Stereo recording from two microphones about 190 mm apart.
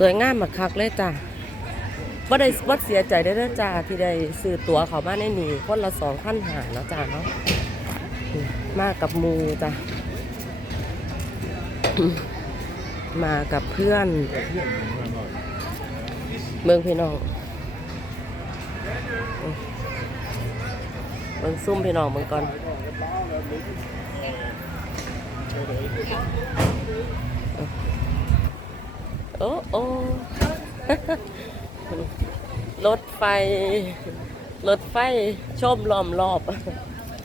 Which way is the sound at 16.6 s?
10° left (ahead or behind).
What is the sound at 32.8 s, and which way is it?
Speech, 5° left (ahead or behind).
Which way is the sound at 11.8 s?
60° left (ahead or behind).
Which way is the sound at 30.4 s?
5° left (ahead or behind).